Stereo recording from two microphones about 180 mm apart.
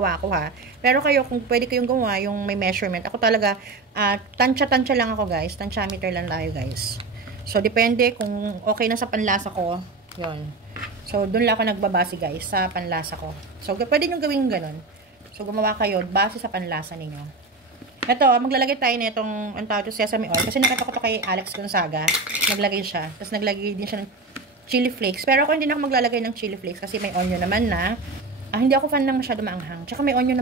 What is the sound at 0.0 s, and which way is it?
A woman's voice, 55° right (ahead or behind).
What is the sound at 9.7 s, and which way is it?
Speech, 25° right (ahead or behind).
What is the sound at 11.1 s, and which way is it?
A woman's voice, 60° right (ahead or behind).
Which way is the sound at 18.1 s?
60° right (ahead or behind).